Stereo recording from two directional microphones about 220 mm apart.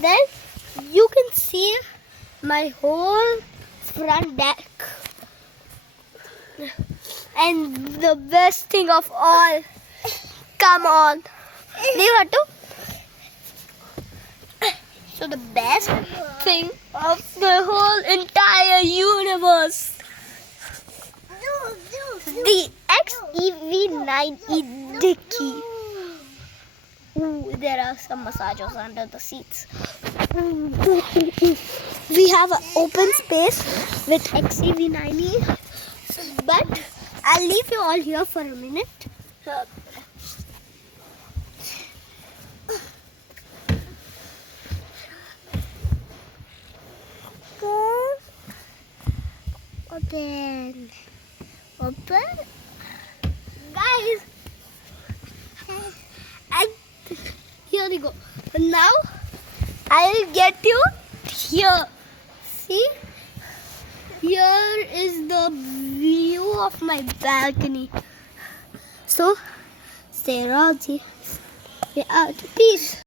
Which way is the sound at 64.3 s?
40° left (ahead or behind).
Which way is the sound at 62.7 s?
15° left (ahead or behind).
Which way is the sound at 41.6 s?
70° left (ahead or behind).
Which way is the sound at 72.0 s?
30° left (ahead or behind).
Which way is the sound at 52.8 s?
40° left (ahead or behind).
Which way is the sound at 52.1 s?
45° left (ahead or behind).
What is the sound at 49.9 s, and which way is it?
A child's voice, 20° left (ahead or behind).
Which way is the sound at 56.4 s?
10° left (ahead or behind).